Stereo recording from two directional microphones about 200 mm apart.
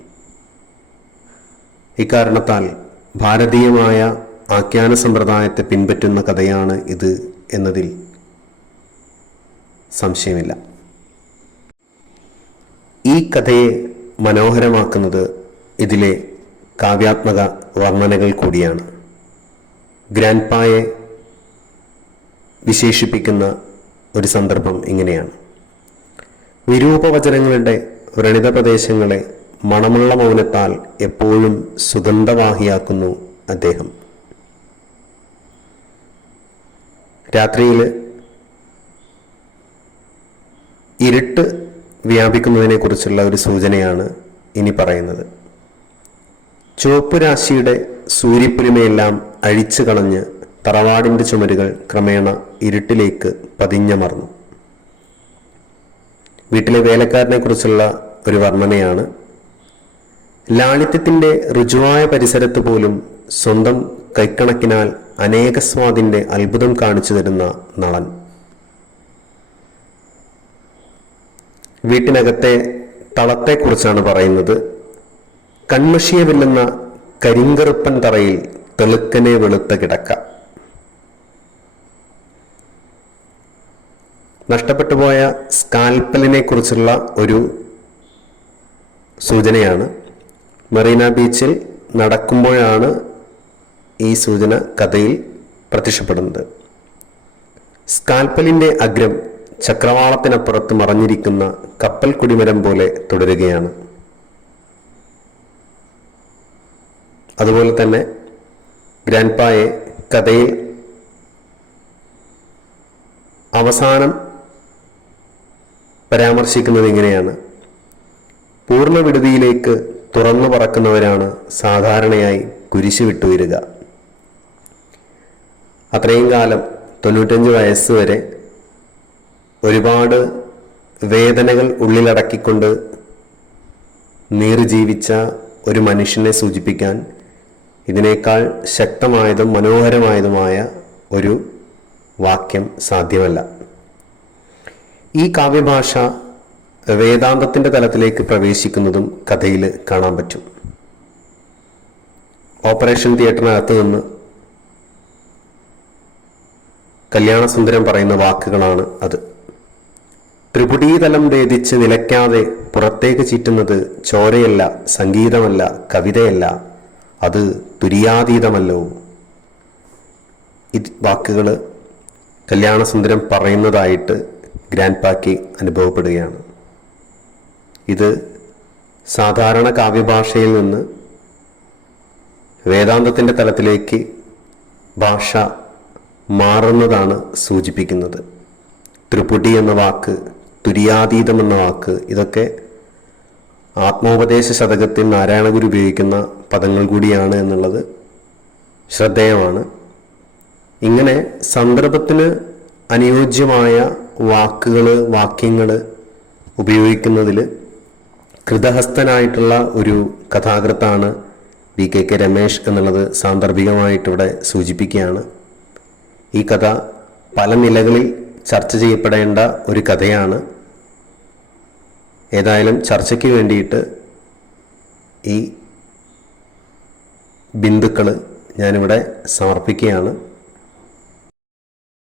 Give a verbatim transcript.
ഇക്കാരണത്താൽ ഭാരതീയമായ ആഖ്യാന സമ്പ്രദായത്തെ പിൻപറ്റുന്ന കഥയാണ് ഇത് എന്നതിൽ സംശയമില്ല. ഈ കഥയെ മനോഹരമാക്കുന്നത് ഇതിലെ കാവ്യാത്മക വർണ്ണനകൾ കൂടിയാണ്. ഗ്രാൻഡ്പായെ വിശേഷിപ്പിക്കുന്ന ഒരു സന്ദർഭം ഇങ്ങനെയാണ്: വിരൂപവചനങ്ങളുടെ വ്രണിത പ്രദേശങ്ങളെ മണമുള്ള മൗനത്താൽ എപ്പോഴും സുഗന്ധവാഹിയാക്കുന്നു അദ്ദേഹം. രാത്രിയിൽ ഇരുട്ട് വ്യാപിക്കുന്നതിനെ കുറിച്ചുള്ള ഒരു സൂചനയാണ് ഇനി പറയുന്നത്. ചുവപ്പ് രാശിയുടെ സൂര്യപ്പൊലിമയെല്ലാം അഴിച്ചു കളഞ്ഞ് തറവാടിൻ്റെ ചുമരുകൾ ക്രമേണ ഇരുട്ടിലേക്ക് പതിഞ്ഞമർന്നു. വീട്ടിലെ വേലക്കാരനെ കുറിച്ചുള്ള ഒരു വർണ്ണനയാണ്: ലാളിത്യത്തിൻ്റെ ഋജുവായ പരിസരത്ത് പോലും സ്വന്തം കൈക്കണക്കിനാൽ അനേകസ്വാദിൻ്റെ അത്ഭുതം കാണിച്ചു തരുന്ന നളൻ. വീട്ടിനകത്തെ തളത്തെക്കുറിച്ചാണ് പറയുന്നത്. കൺമഷിയെ വെല്ലുന്ന കരിങ്കറുപ്പൻ തറയിൽ തെളുക്കനെ വെളുത്ത കിടക്ക. നഷ്ടപ്പെട്ടുപോയ സ്കാൽപ്പലിനെ കുറിച്ചുള്ള ഒരു സൂചനയാണ്. മറീന ബീച്ചിൽ നടക്കുമ്പോഴാണ് ഈ സൂചന കഥയിൽ പ്രത്യക്ഷപ്പെടുന്നത്. സ്കാൽപ്പലിൻ്റെ അഗ്രം ചക്രവാളത്തിനപ്പുറത്ത് മറഞ്ഞിരിക്കുന്ന കപ്പൽ കുടിമരം പോലെ തുടരുകയാണ്. അതുപോലെ തന്നെ ഗ്രാൻഡ്പായെ കഥയിൽ അവസാനം പരാമർശിക്കുന്നത് ഇങ്ങനെയാണ്: പൂർണ്ണ വിടുതിയിലേക്ക് തുറന്നു പറക്കുന്നവരാണ് സാധാരണയായി കുരിശ് വിട്ടുയരുക. അത്രയും കാലം തൊണ്ണൂറ്റഞ്ച് വയസ്സ് വരെ ഒരുപാട് വേദനകൾ ഉള്ളിലടക്കിക്കൊണ്ട് നീറി ജീവിച്ച ഒരു മനുഷ്യനെ സൂചിപ്പിക്കാൻ ഇതിനേക്കാൾ ശക്തമായതും മനോഹരമായതുമായ ഒരു വാക്യം സാധ്യമല്ല. ഈ കാവ്യഭാഷ വേദാന്തത്തിൻ്റെ തലത്തിലേക്ക് പ്രവേശിക്കുന്നതും കഥയിൽ കാണാൻ പറ്റും. ഓപ്പറേഷൻ തിയേറ്ററിനകത്ത് നിന്ന് കല്യാണസുന്ദരം പറയുന്ന വാക്കുകളാണ് അത്. ത്രിപുടീതലം ഭേദിച്ച് നിലയ്ക്കാതെ പുറത്തേക്ക് ചീറ്റുന്നത് ചോരയല്ല, സംഗീതമല്ല, കവിതയല്ല, അത് തുര്യാതീതമല്ലോ. ഈ വാക്കുകൾ കല്യാണസുന്ദരം പറയുന്നതായിട്ട് ഗ്രാൻഡ്പായ്ക്ക് അനുഭവപ്പെടുകയാണ്. ഇത് സാധാരണ കാവ്യഭാഷയിൽ നിന്ന് വേദാന്തത്തിൻ്റെ തലത്തിലേക്ക് ഭാഷ മാറുന്നതാണ് സൂചിപ്പിക്കുന്നത്. ത്രിപുടി എന്ന വാക്ക്, തുര്യാതീതം എന്ന വാക്ക്, ഇതൊക്കെ ആത്മോപദേശ ശതകത്തിൽ നാരായണഗുരു ഉപയോഗിക്കുന്ന പദങ്ങൾ കൂടിയാണ് എന്നുള്ളത് ശ്രദ്ധേയമാണ്. ഇങ്ങനെ സന്ദർഭത്തിന് അനുയോജ്യമായ വാക്കുകൾ, വാക്യങ്ങൾ ഉപയോഗിക്കുന്നതിൽ കൃതഹസ്തനായിട്ടുള്ള ഒരു കഥാകൃത്താണ് വി കെ കെ രമേശ് എന്നുള്ളത് സാന്ദർഭികമായിട്ടിവിടെ സൂചിപ്പിക്കുകയാണ്. ഈ കഥ പല നിലകളിൽ ചർച്ച ചെയ്യപ്പെടേണ്ട ഒരു കഥയാണ്. ഏതായാലും ചർച്ചയ്ക്ക് വേണ്ടിയിട്ട് ഈ ബിന്ദുക്കൾ ഞാനിവിടെ സമർപ്പിക്കുകയാണ്.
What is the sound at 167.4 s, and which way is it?
A man's voice, 70° left (ahead or behind).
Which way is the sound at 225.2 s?
55° left (ahead or behind).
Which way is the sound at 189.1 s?
50° left (ahead or behind).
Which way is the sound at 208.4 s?
50° left (ahead or behind).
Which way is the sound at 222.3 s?
50° left (ahead or behind).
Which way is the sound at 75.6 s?
50° left (ahead or behind).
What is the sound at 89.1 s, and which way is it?
A man's voice, 50° left (ahead or behind).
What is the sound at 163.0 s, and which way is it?
A man's voice, 45° left (ahead or behind).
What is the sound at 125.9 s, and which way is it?
A man's voice, 45° left (ahead or behind).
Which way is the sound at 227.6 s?
55° left (ahead or behind).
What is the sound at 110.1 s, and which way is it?
A man's voice, 50° left (ahead or behind).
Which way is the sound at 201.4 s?
50° left (ahead or behind).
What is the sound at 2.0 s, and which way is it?
A man's voice, 45° left (ahead or behind).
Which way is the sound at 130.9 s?
45° left (ahead or behind).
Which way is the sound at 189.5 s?
45° left (ahead or behind).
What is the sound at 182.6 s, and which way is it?
A man's voice, 50° left (ahead or behind).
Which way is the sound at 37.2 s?
45° left (ahead or behind).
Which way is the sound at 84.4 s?
50° left (ahead or behind).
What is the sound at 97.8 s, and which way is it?
A man's voice, 50° left (ahead or behind).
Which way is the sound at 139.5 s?
45° left (ahead or behind).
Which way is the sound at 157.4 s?
50° left (ahead or behind).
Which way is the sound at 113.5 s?
40° left (ahead or behind).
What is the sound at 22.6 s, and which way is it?
A man's voice, 45° left (ahead or behind).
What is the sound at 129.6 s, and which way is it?
A man's voice, 45° left (ahead or behind).